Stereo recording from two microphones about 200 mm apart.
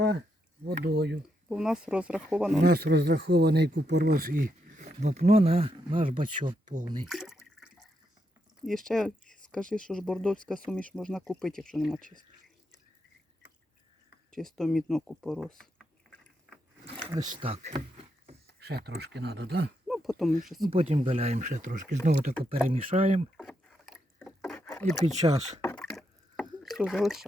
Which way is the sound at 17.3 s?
30° right (ahead or behind).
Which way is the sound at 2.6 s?
50° right (ahead or behind).